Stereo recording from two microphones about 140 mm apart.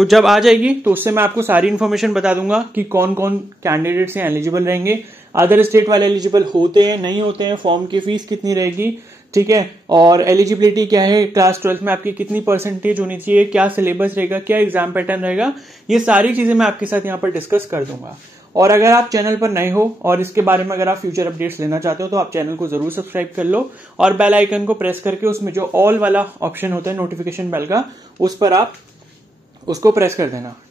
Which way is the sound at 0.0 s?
Centre (ahead or behind).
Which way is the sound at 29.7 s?
25° right (ahead or behind).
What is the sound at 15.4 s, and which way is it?
Speech, 5° right (ahead or behind).